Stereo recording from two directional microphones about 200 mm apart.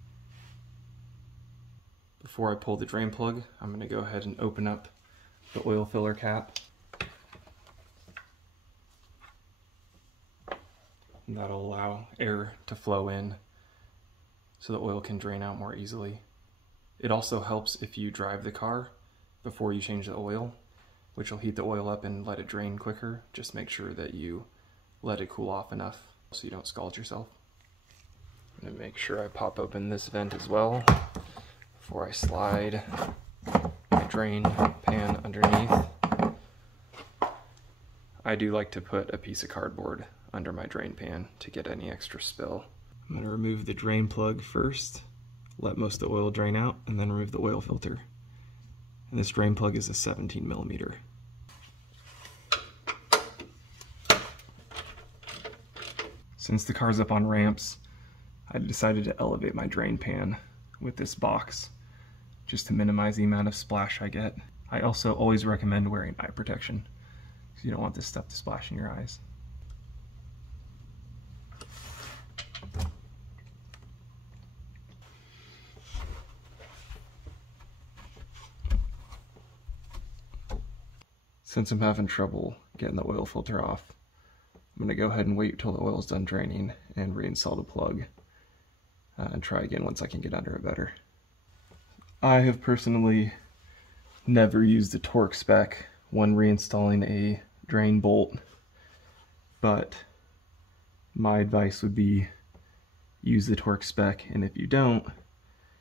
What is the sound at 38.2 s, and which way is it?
Speech, centre (ahead or behind).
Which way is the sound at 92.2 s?
55° left (ahead or behind).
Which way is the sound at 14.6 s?
25° right (ahead or behind).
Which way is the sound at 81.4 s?
50° left (ahead or behind).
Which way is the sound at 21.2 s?
20° right (ahead or behind).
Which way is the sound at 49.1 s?
35° left (ahead or behind).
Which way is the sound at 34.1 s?
5° left (ahead or behind).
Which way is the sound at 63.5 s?
50° left (ahead or behind).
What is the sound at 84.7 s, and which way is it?
Speech, 55° left (ahead or behind).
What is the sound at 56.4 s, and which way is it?
Speech, 50° left (ahead or behind).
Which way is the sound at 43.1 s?
30° left (ahead or behind).